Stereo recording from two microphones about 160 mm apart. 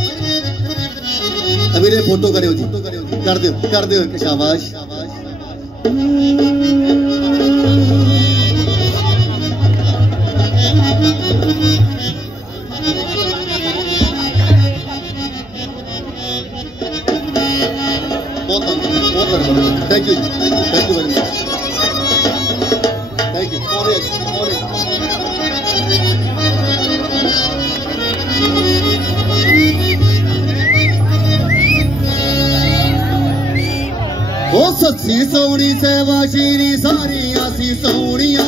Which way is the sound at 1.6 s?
20° left (ahead or behind).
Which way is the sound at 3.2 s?
20° left (ahead or behind).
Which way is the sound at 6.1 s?
20° left (ahead or behind).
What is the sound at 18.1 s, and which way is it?
Music, 5° right (ahead or behind).